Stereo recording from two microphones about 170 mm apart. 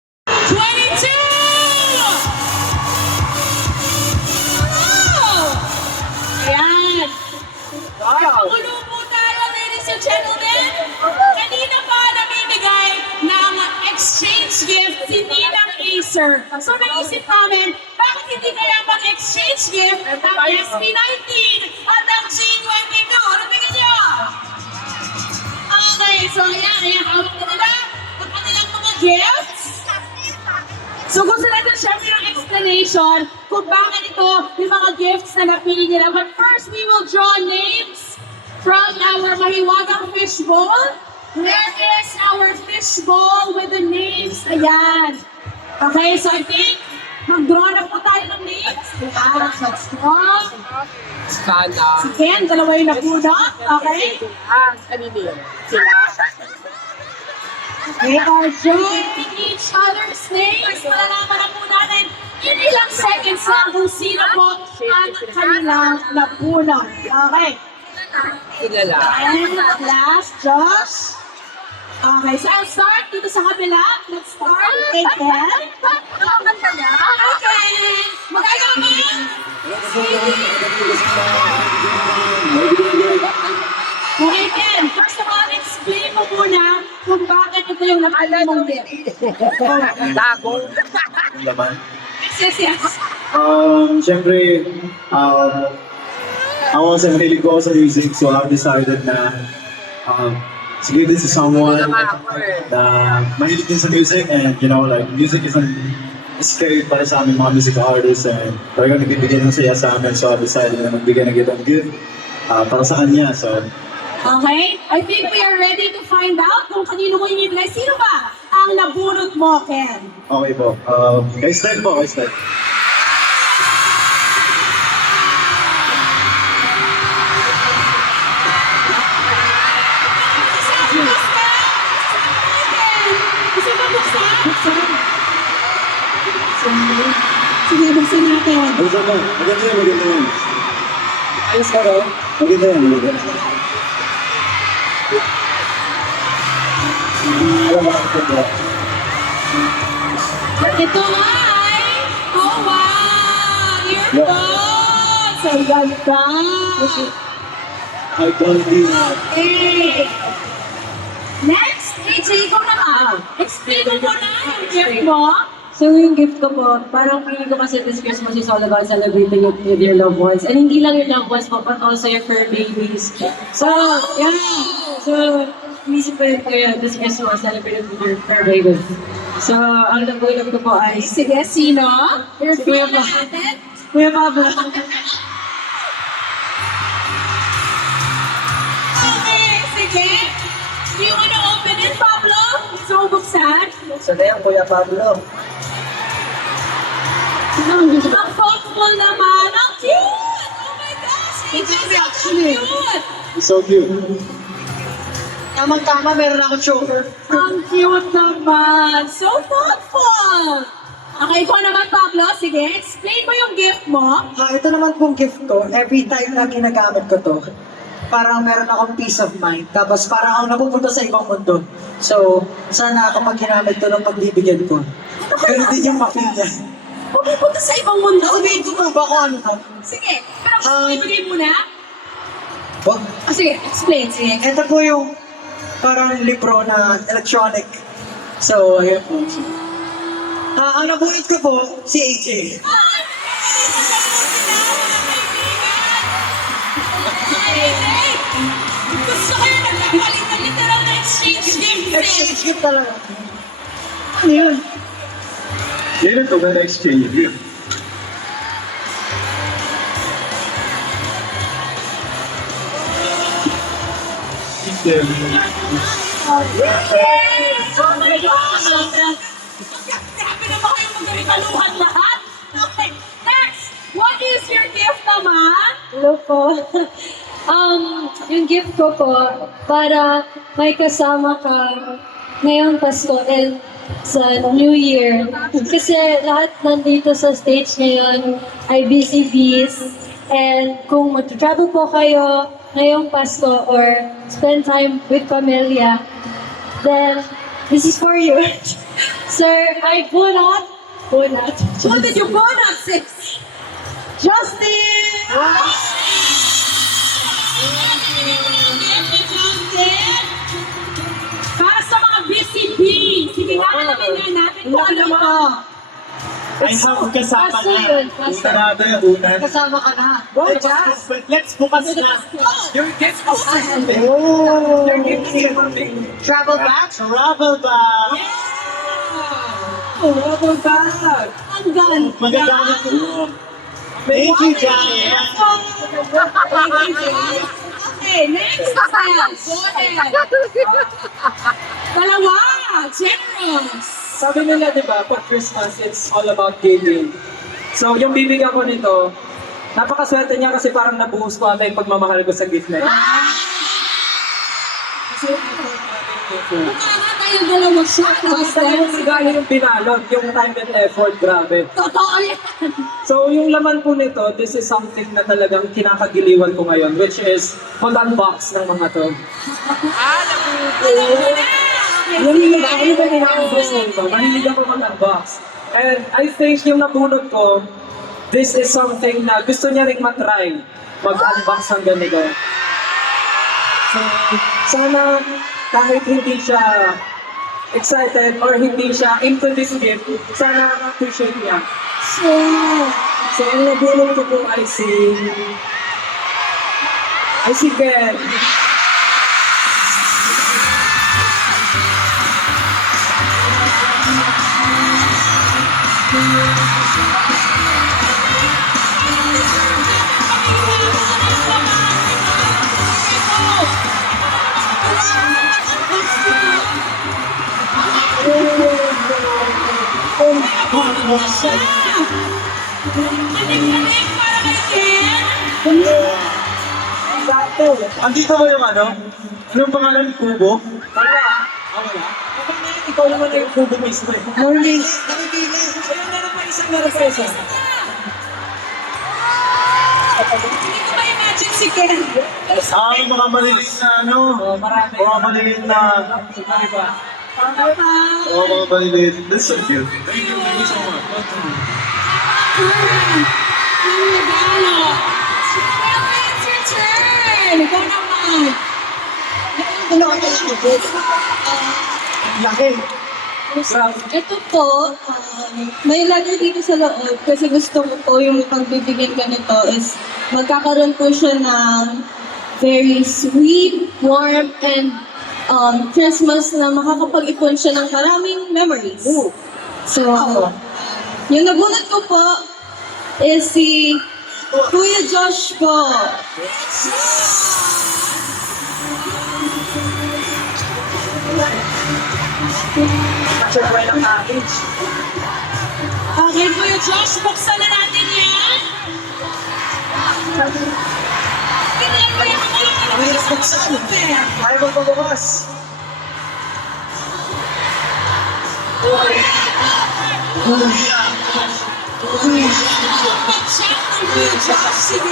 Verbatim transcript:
twenty-two! Ayan. Wow. Nakakulo po tayo, ladies and gentlemen. Kanina pa namimigay ng exchange gift si Ninang Acer. So naisip namin, bakit hindi kaya mag-exchange gift ang S B nineteen at ang G twenty-two? Ano tingin niyo? Okay, so ayan, ayan, hawak na nila ang kanilang mga gifts. So gusto natin syempre ng explanation kung bakit ito yung mga gifts na napili nila. But first, we will draw names from our mahiwagang fishbowl. There is our fishbowl with the names. Ayan. Okay, so I think mag-draw na po tayo ng names. Ayan, let's draw. Si Ken, dalawa yung nabunot. Okay? Ah, kanina yun. Sila. They are drawing each other's names. Malalaman na po natin in ilang seconds lang kung sino po ang kanilang nabunot. Okay. Sila lang. And last, Josh. Okay, so I'll start dito sa kabila. Let's start with Ken. Okay. Magkagamin. Okay, Ken. First of all, explain mo muna kung bakit ito yung napili mong gift. Tago. Yes, yes, yes. Um, Siyempre, um, ako sa mahilig ko sa music, so I've decided na um, to give this to someone na mahilig din sa music, and you know, like, music is an escape para sa aming mga music artists, and talagang nagbibigay ng saya sa amin, so I've decided na magbigay ng gitang gift uh, para sa kanya, so. Okay, I think we are ready to find out kung kanino mo inibigay. Sino ba ang nabunot mo, Ken? Okay po, uh, kay Style po, kay Style. Sige, buksan natin. Buksan mo. Maganda yan, maganda yan. Ayos ka rin. Maganda yan, maganda yan. Alam mo, maganda. Ito ay, oh wow, earphones. Ang ganda. Ay, ganda. Okay. Next, A J, ikaw naman. Explain mo muna yung gift mo. So yung gift ko po, parang feeling ko kasi this Christmas is all about celebrating it with your loved ones. And hindi lang your loved ones po, but also your fur babies. So, yeah. So, inisip ko yun ko yun, this Christmas celebrated with your fur babies. So, ang nabulog ko po ay... Sige, sino? Your si Kuya Pablo. Kuya Pablo. Okay, sige. Do you want to open it, Pablo? So, buksan? So, na yung Kuya Pablo. Ang thoughtful naman. Ang cute! Oh my gosh! It's so cute! It's so cute. Tamang-tama, meron ako choker. Ang cute naman! So thoughtful! Okay, ikaw naman, Pablo. Sige, explain mo yung gift mo. Ah, ito naman pong gift ko. Every time na ginagamit ko to, parang meron akong peace of mind. Tapos parang ako napupunta sa ibang mundo. So, sana kapag ginamit to ng pagbibigyan ko. Pero hindi yung ma-feel niya. Pupunta sa ibang mundo. Sabihin ko ba kung ano to? Sige, pero gusto um, ibigay muna. What? Oh, sige, explain. Sige. Ito po yung parang libro na electronic. So, ayun po. Uh, ang nabunot ko po, si A J. Gusto ko yung nagpapalitan literal na exchange gift. Exchange gift talaga. Ano yun? Yan ito na exchange gift. Oh my gosh! Grabe na ba kayo magregaluhan lahat? Okay, next! What is your gift naman? Hello po. um, yung gift ko po, para may kasama ka ngayong Pasko and sa New Year. Kasi lahat nandito sa stage ngayon ay busy bees. And kung mag-travel po kayo ngayong Pasko or spend time with pamilya, then this is for you. Sir, I bunot. Bunot. What did you bunot, sis? Justin! Wow. Justin! Para sa mga busy bees. Sige nga, alamin nga natin kung ano ito. I have kasama na. Sarado yung unan. Kasama ka na. Go, Jazz! Let's bukas na. Your gift is something. Oh! Your gift is something. Travel bag? Travel bag! Yeah! Oh, travel bag! Ang ganda! Maganda na po. Thank you, Janet. Thank you, Janet. Okay, next class. Go ahead. Dalawa! Generous! Sabi nila, di ba, pag Christmas, it's all about giving. So, yung bibigyan ko nito, napakaswerte niya kasi parang nabuhos ko ata yung pagmamahal ko sa gift na ito. Kasi yung effort natin ito. Mukha tayong dalawang shot. Basta yung regalo yung pinalot, yung time and effort, grabe. Totoo yan! So, yung laman po nito, this is something na talagang kinakagiliwan ko ngayon, which is pag-unbox ng mga to. Ah, nabuhos! Yung ano ba nina-unbox nito? Mahilig ako mag-unbox. And I think yung nabunod ko, this is something na gusto niya rin matry. Mag-unbox ng ganito. So, sana kahit hindi siya excited or hindi siya into this gift, sana appreciate niya. So, so ang nabunod ko po ay si... ay si Ben. Andito ba yung ano? Anong pangalan? Kubo? Wala. Ah, wala? Ikaw naman na yung kubo mismo eh. Morning. Nakipili. Ayun na naman isang narapesa. Hindi ko ma-imagine si Ken. Ah, mga malilit na ano? Oo, marami. Mga malilit na... Oo, mga malilit. That's so cute. Thank you. Thank you so much. Ang regalo. It's your turn. Ikaw naman. Ano ka na laki. Ito po, um, may lagay dito sa loob kasi gusto ko po yung pagbibigyan ganito is magkakaroon po siya ng very sweet, warm, and um, Christmas na makakapag-ipon siya ng maraming memories. Ooh. So, yung nabunod ko po is si Kuya Josh po. Okay, Kuya Josh, buksan na natin yan. Tingnan mo yung mga yung buksan. Ayaw magpabukas. Uy! Uy! Uy!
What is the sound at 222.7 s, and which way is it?
A man's voice, 35° left (ahead or behind).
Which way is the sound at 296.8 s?
30° left (ahead or behind).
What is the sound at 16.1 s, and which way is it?
A woman's voice, 35° left (ahead or behind).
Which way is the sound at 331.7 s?
35° right (ahead or behind).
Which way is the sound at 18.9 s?
35° left (ahead or behind).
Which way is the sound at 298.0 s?
45° left (ahead or behind).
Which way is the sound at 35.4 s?
35° left (ahead or behind).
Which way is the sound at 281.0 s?
35° left (ahead or behind).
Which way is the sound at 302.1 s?
35° left (ahead or behind).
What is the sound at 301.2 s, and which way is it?
Speech, 35° right (ahead or behind).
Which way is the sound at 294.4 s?
35° left (ahead or behind).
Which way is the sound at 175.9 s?
35° left (ahead or behind).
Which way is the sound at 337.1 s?
35° left (ahead or behind).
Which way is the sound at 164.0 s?
35° left (ahead or behind).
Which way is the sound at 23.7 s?
35° right (ahead or behind).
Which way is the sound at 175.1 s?
Centre (ahead or behind).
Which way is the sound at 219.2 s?
35° left (ahead or behind).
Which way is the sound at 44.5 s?
35° left (ahead or behind).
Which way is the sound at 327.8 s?
35° left (ahead or behind).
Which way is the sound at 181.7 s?
35° left (ahead or behind).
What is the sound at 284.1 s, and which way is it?
Speech, 35° left (ahead or behind).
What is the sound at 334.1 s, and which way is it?
A man's voice, 35° left (ahead or behind).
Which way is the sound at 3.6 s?
35° left (ahead or behind).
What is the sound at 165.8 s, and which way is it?
A woman's voice, 35° left (ahead or behind).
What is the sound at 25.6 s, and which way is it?
Music, 35° left (ahead or behind).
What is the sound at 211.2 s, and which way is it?
A man's voice, 35° left (ahead or behind).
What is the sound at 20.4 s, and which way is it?
A woman's voice, 35° right (ahead or behind).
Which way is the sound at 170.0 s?
35° left (ahead or behind).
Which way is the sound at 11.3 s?
35° left (ahead or behind).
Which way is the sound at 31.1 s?
35° left (ahead or behind).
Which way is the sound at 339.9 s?
Centre (ahead or behind).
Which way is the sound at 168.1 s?
35° left (ahead or behind).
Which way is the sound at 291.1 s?
35° left (ahead or behind).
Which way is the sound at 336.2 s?
Centre (ahead or behind).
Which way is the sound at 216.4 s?
35° left (ahead or behind).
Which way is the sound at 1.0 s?
35° left (ahead or behind).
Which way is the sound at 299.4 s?
35° left (ahead or behind).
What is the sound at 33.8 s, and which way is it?
A woman's voice, 35° right (ahead or behind).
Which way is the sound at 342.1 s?
35° left (ahead or behind).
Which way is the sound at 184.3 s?
35° left (ahead or behind).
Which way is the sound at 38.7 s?
35° left (ahead or behind).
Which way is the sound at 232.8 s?
35° left (ahead or behind).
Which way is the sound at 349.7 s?
35° left (ahead or behind).